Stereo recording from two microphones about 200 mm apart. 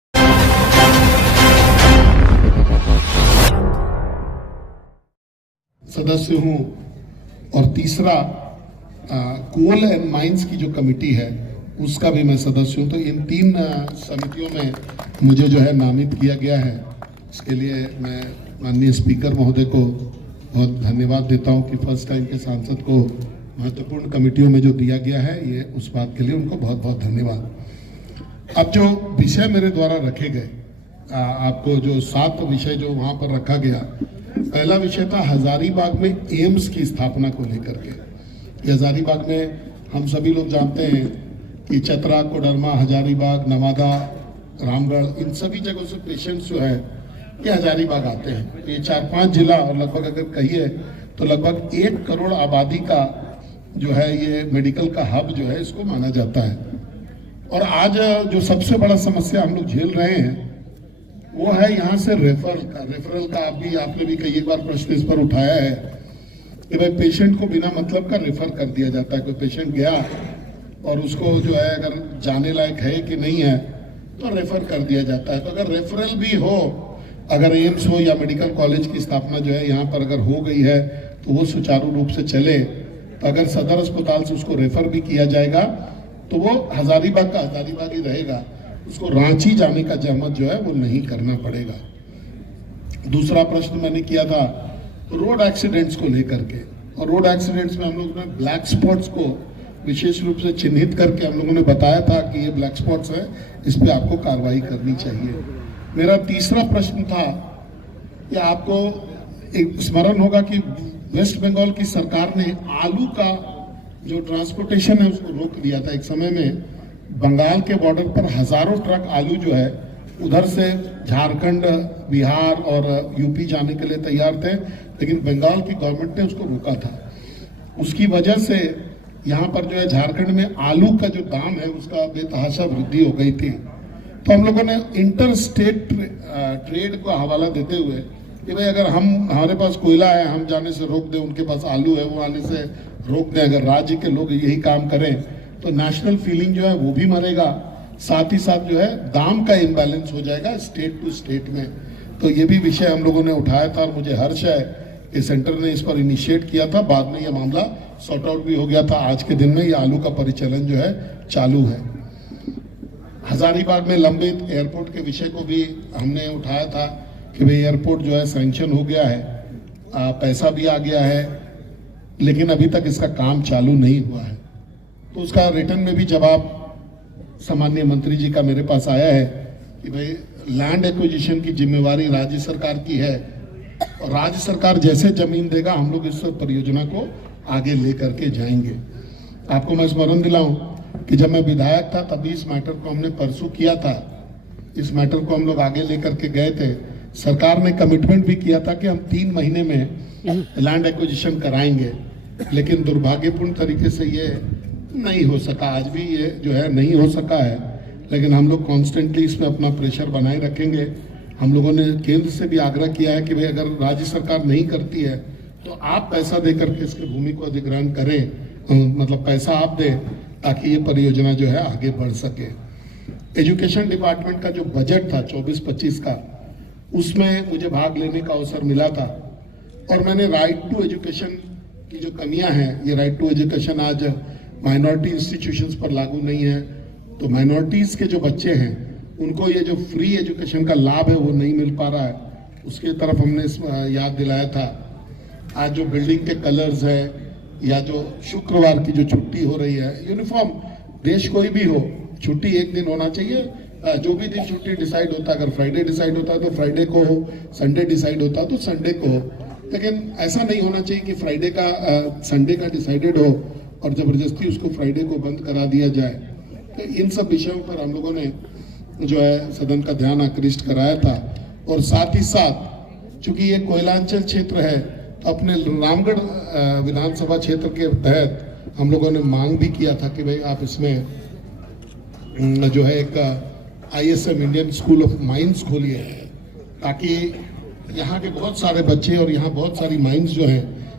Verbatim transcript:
सदस्य हूं और तीसरा कोल एंड माइंस की जो कमेटी है उसका भी मैं सदस्य हूं। तो इन तीन समितियों में मुझे जो है नामित किया गया है। इसके लिए मैं माननीय स्पीकर महोदय को बहुत धन्यवाद देता हूं कि फर्स्ट टाइम के सांसद को महत्वपूर्ण कमेटियों में जो दिया गया है, ये उस बात के लिए उनको बहुत बहुत धन्यवाद। अब जो विषय मेरे द्वारा रखे गए, आपको जो सात विषय जो वहां पर रखा गया, पहला विषय था हजारीबाग में एम्स की स्थापना को लेकर के। हजारीबाग में हम सभी लोग जानते हैं कि चतरा, कोडरमा, हजारीबाग, नवादा, रामगढ़, इन सभी जगहों से पेशेंट्स जो है ये हजारीबाग आते हैं। ये चार पांच जिला और लगभग अगर कहिए तो लगभग एक करोड़ आबादी का जो है ये मेडिकल का हब जो है इसको माना जाता है। और आज जो सबसे बड़ा समस्या हम लोग झेल रहे हैं वो है यहाँ से रेफरल का। रेफरल का आप भी आपने भी कई बार प्रश्न इस पर उठाया है कि भाई पेशेंट को बिना मतलब का रेफर कर दिया जाता है। कोई पेशेंट गया और उसको जो है अगर जाने लायक है कि नहीं है तो रेफर कर दिया जाता है। तो अगर रेफरल भी हो, अगर एम्स हो या मेडिकल कॉलेज की स्थापना जो है यहाँ पर अगर हो गई है तो वो सुचारू रूप से चले, तो अगर सदर अस्पताल से उसको रेफर भी किया जाएगा तो वो हजारीबाग का हजारीबाग ही रहेगा, उसको रांची जाने का जहमत जो है वो नहीं करना पड़ेगा। दूसरा प्रश्न मैंने किया था रोड एक्सीडेंट्स को लेकर के, और रोड एक्सीडेंट्स में हम लोगों ने ब्लैक स्पॉट्स को विशेष रूप से चिन्हित करके हम लोगों ने बताया था कि ये ब्लैक स्पॉट्स है, इस पे आपको कार्रवाई करनी चाहिए। मेरा तीसरा प्रश्न था कि आपको एक स्मरण होगा कि वेस्ट बंगाल की सरकार ने आलू का जो ट्रांसपोर्टेशन है उसको रोक दिया था। एक समय में बंगाल के बॉर्डर पर हजारों ट्रक आलू जो है उधर से झारखंड, बिहार और यूपी जाने के लिए तैयार थे, लेकिन बंगाल की गवर्नमेंट ने उसको रोका था। उसकी वजह से यहाँ पर जो है झारखंड में आलू का जो दाम है उसका बेतहाशा वृद्धि हो गई थी। तो हम लोगों ने इंटर स्टेट ट्रेड को हवाला देते हुए कि भाई अगर हम हमारे पास कोयला है, हम जाने से रोक दें, उनके पास आलू है वो आने से रोक दें, अगर राज्य के लोग यही काम करें तो नेशनल फीलिंग जो है वो भी मरेगा, साथ ही साथ जो है दाम का इम्बैलेंस हो जाएगा स्टेट टू स्टेट में। तो ये भी विषय हम लोगों ने उठाया था और मुझे हर्ष है कि सेंटर ने इस पर इनिशिएट किया था। बाद में ये मामला सॉर्ट आउट भी हो गया था। आज के दिन में ये आलू का परिचालन जो है चालू है। हजारीबाग में लंबित एयरपोर्ट के विषय को भी हमने उठाया था कि भाई एयरपोर्ट जो है सैंक्शन हो गया है, आ, पैसा भी आ गया है, लेकिन अभी तक इसका काम चालू नहीं हुआ है। तो उसका रिटर्न में भी जवाब सामान्य मंत्री जी का मेरे पास आया है कि भाई लैंड एक्विजिशन की जिम्मेवारी राज्य सरकार की है और राज्य सरकार जैसे जमीन देगा हम लोग इस परियोजना को आगे लेकर के जाएंगे। आपको मैं स्मरण दिलाऊं कि जब मैं विधायक था तभी इस मैटर को हमने परसू किया था। इस मैटर को हम लोग आगे लेकर के गए थे। सरकार ने कमिटमेंट भी किया था कि हम तीन महीने में लैंड एक्विजिशन कराएंगे, लेकिन दुर्भाग्यपूर्ण तरीके से ये नहीं हो सका। आज भी ये जो है नहीं हो सका है, लेकिन हम लोग कॉन्स्टेंटली इसमें अपना प्रेशर बनाए रखेंगे। हम लोगों ने केंद्र से भी आग्रह किया है कि भाई अगर राज्य सरकार नहीं करती है तो आप पैसा दे करके इसके भूमि को अधिग्रहण करें, मतलब पैसा आप दें ताकि ये परियोजना जो है आगे बढ़ सके। एजुकेशन डिपार्टमेंट का जो बजट था चौबीस पच्चीस का, उसमें मुझे भाग लेने का अवसर मिला था और मैंने राइट टू एजुकेशन की जो कमियां हैं, ये राइट टू एजुकेशन आज माइनॉरिटी इंस्टीट्यूशंस पर लागू नहीं है, तो माइनॉरिटीज के जो बच्चे हैं उनको ये जो फ्री एजुकेशन का लाभ है वो नहीं मिल पा रहा है, उसके तरफ हमने याद दिलाया था। आज जो बिल्डिंग के कलर्स है या जो शुक्रवार की जो छुट्टी हो रही है, यूनिफॉर्म देश कोई भी हो, छुट्टी एक दिन होना चाहिए। जो भी दिन छुट्टी डिसाइड होता है, अगर फ्राइडे डिसाइड होता है तो फ्राइडे को हो, संडे डिसाइड होता है तो संडे को हो, लेकिन ऐसा नहीं होना चाहिए कि फ्राइडे का संडे का डिसाइडेड हो और जबरदस्ती उसको फ्राइडे को बंद करा दिया जाए। तो इन सब विषयों पर हम लोगों ने जो है सदन का ध्यान आकृष्ट कराया था। और साथ ही साथ चूंकि ये कोयलांचल क्षेत्र है तो अपने रामगढ़ विधानसभा क्षेत्र के तहत हम लोगों ने मांग भी किया था कि भाई आप इसमें जो है एक I S M Indian school of mines खोलिए, ताकि यहाँ के बहुत सारे बच्चे और यहाँ बहुत सारी माइंस जो हैं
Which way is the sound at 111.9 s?
50° right (ahead or behind).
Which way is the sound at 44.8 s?
50° right (ahead or behind).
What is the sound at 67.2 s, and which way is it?
A man's voice, 50° right (ahead or behind).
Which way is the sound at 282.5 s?
50° right (ahead or behind).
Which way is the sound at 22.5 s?
45° right (ahead or behind).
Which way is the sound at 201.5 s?
50° right (ahead or behind).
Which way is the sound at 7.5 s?
45° right (ahead or behind).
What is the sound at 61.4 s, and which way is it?
A man's voice, 50° right (ahead or behind).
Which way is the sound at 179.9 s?
45° right (ahead or behind).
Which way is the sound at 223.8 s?
50° right (ahead or behind).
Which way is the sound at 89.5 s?
50° right (ahead or behind).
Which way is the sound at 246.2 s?
50° right (ahead or behind).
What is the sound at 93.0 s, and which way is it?
A man's voice, 50° right (ahead or behind).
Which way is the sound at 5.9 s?
50° right (ahead or behind).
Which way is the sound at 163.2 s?
45° right (ahead or behind).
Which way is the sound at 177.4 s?
50° right (ahead or behind).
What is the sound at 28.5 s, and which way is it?
A man's voice, 45° right (ahead or behind).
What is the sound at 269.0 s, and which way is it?
A man's voice, 50° right (ahead or behind).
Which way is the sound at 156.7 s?
45° right (ahead or behind).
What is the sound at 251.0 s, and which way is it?
A man's voice, 50° right (ahead or behind).